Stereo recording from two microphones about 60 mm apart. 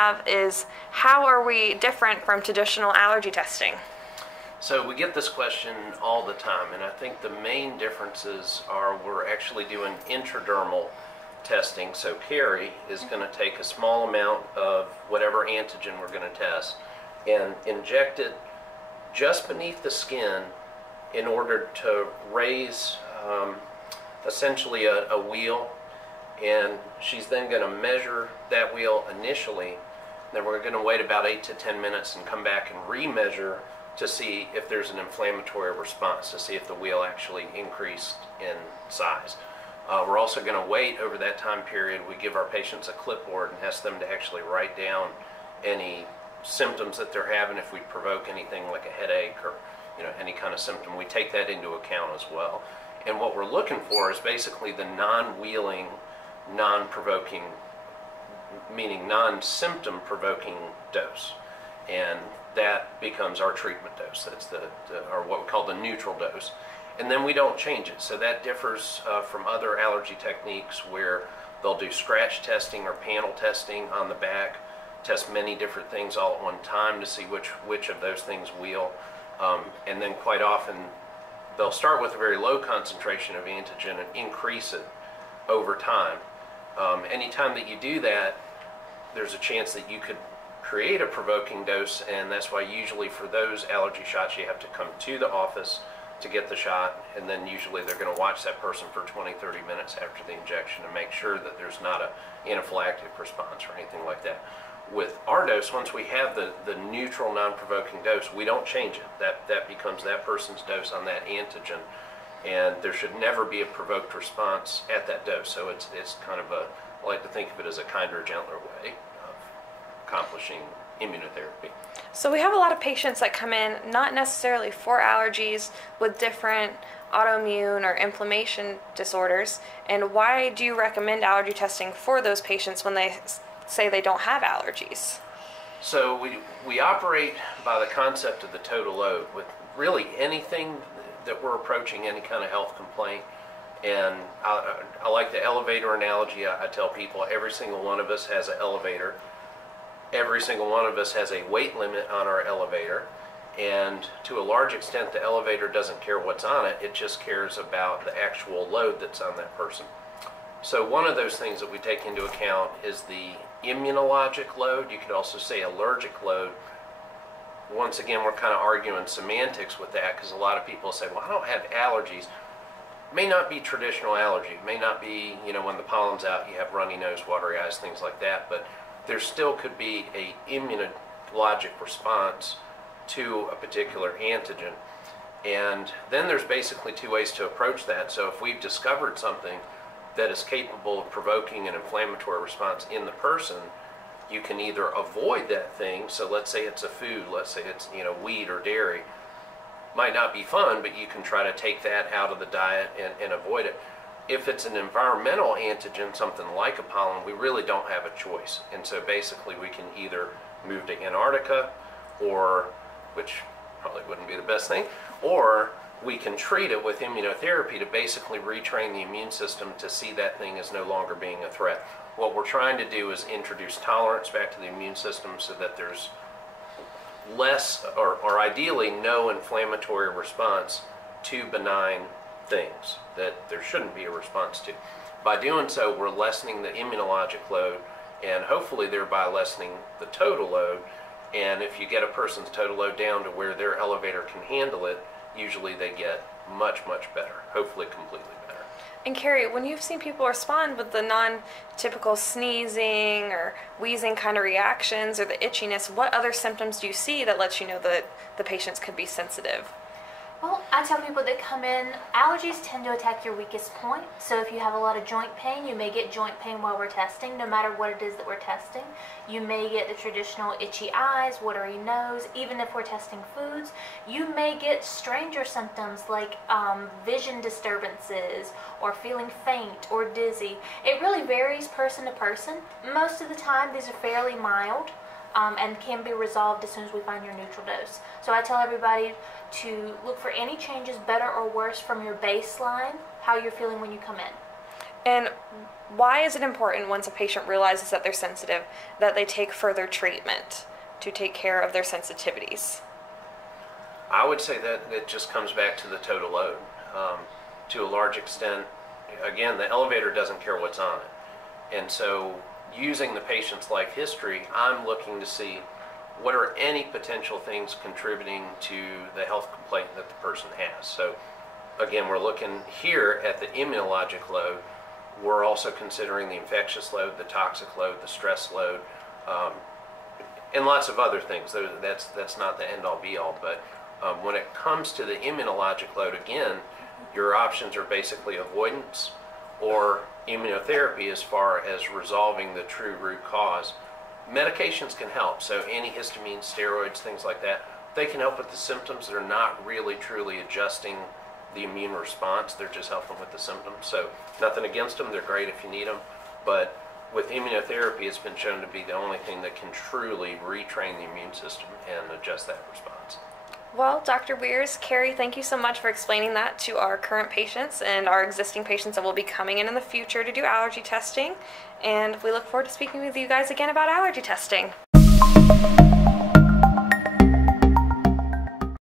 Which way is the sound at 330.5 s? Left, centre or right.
Centre.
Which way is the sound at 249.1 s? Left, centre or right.
Centre.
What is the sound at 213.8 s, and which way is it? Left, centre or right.
Speech, centre.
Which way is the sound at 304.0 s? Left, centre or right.
Centre.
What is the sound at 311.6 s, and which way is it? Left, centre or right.
Speech, centre.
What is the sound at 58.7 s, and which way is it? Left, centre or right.
Speech, centre.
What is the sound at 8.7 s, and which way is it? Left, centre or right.
Speech, centre.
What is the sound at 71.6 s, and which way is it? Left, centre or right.
Speech, centre.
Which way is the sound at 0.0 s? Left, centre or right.
Centre.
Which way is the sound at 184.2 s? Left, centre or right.
Centre.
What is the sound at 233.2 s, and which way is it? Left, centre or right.
Speech, centre.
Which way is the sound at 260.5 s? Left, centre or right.
Centre.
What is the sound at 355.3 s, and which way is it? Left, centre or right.
Speech, centre.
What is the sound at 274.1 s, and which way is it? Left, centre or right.
A woman's voice, left.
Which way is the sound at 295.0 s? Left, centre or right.
Centre.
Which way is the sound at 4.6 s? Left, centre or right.
Centre.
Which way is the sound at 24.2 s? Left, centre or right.
Centre.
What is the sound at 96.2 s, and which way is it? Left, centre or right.
Speech, centre.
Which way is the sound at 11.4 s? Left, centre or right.
Centre.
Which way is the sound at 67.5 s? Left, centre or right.
Centre.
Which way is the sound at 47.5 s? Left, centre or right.
Centre.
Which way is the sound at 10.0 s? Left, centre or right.
Centre.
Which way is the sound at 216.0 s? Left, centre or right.
Centre.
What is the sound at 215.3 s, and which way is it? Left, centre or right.
Speech, centre.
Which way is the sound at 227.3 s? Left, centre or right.
Centre.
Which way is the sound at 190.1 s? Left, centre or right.
Centre.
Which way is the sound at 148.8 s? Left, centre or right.
Centre.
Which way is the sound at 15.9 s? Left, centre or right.
Centre.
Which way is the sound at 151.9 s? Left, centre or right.
Centre.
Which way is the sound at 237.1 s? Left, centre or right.
Centre.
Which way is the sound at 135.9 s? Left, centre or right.
Centre.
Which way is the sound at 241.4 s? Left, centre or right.
Centre.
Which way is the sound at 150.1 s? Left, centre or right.
Centre.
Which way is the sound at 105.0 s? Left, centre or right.
Centre.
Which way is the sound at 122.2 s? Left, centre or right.
Centre.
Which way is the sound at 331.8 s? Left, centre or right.
Centre.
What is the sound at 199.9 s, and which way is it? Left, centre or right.
Speech, centre.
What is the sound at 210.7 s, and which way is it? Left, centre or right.
Speech, centre.